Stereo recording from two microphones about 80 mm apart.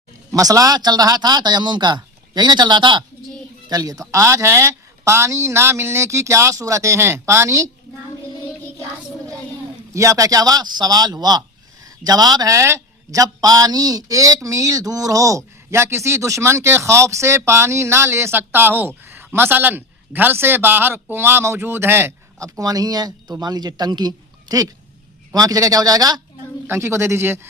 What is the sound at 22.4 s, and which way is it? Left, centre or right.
A man's voice, right.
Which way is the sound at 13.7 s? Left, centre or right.
Right.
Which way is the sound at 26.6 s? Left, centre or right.
Right.